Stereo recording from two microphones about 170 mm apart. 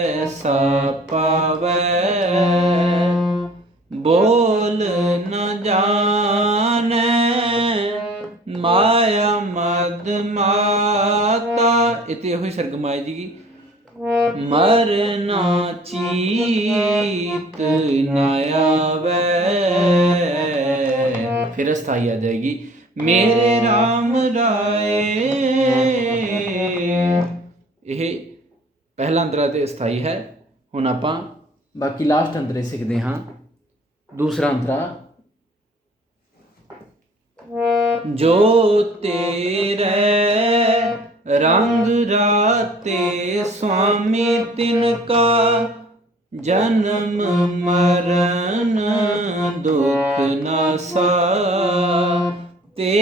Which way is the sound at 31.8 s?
20° left (ahead or behind).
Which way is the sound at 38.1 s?
35° right (ahead or behind).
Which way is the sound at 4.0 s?
35° right (ahead or behind).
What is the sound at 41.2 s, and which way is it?
Mantra, 45° right (ahead or behind).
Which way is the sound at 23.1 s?
40° right (ahead or behind).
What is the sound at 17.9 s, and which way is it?
Mantra, 40° right (ahead or behind).